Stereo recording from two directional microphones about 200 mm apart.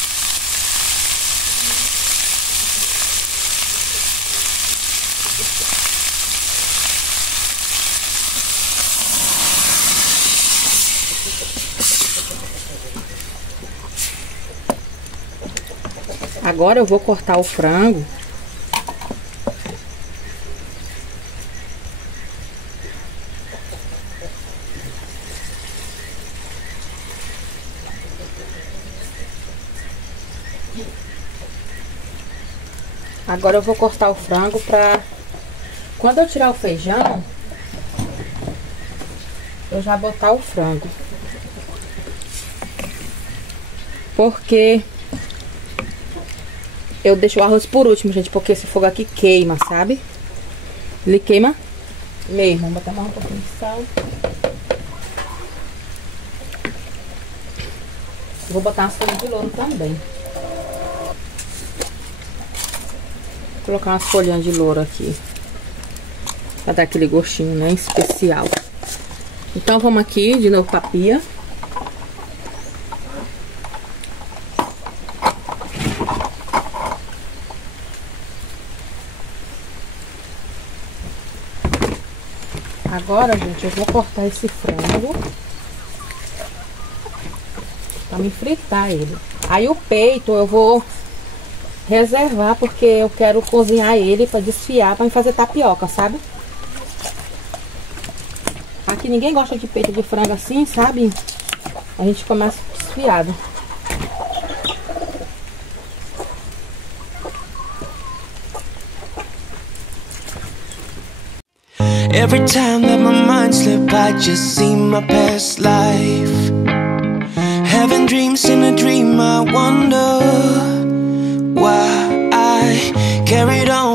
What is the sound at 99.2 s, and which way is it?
Speech, 35° right (ahead or behind).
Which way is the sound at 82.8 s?
5° right (ahead or behind).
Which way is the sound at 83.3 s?
5° right (ahead or behind).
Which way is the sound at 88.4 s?
25° right (ahead or behind).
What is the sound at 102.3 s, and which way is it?
Speech, 30° right (ahead or behind).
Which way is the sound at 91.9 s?
25° right (ahead or behind).